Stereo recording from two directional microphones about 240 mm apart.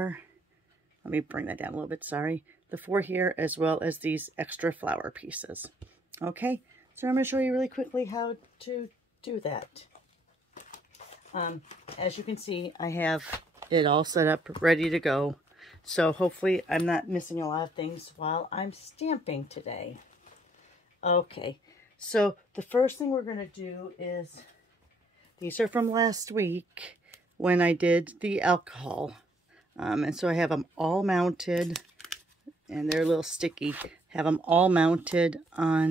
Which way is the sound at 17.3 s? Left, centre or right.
Centre.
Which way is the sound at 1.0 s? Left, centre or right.
Centre.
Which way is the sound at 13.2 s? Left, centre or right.
Centre.